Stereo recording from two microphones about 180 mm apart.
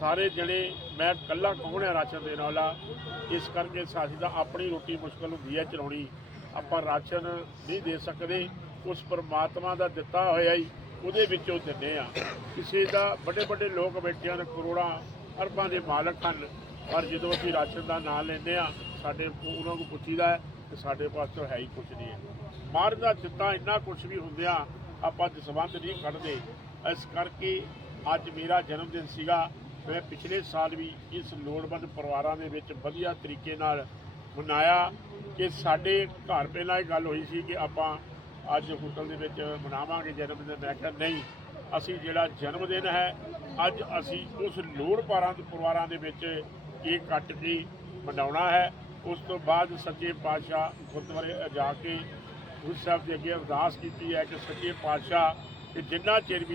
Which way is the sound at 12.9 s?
20° right (ahead or behind).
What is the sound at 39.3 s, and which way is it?
Speech, 10° right (ahead or behind).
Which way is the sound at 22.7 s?
10° right (ahead or behind).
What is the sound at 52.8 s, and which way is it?
Speech, 15° right (ahead or behind).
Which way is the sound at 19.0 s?
20° right (ahead or behind).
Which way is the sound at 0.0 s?
15° right (ahead or behind).